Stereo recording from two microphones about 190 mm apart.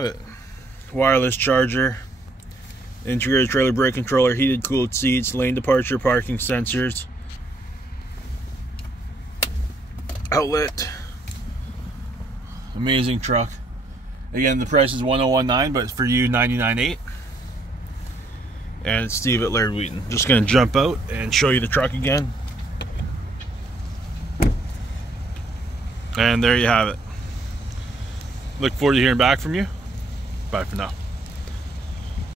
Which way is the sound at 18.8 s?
5° left (ahead or behind).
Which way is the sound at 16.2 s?
10° right (ahead or behind).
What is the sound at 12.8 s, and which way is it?
Speech, 30° right (ahead or behind).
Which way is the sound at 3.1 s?
10° left (ahead or behind).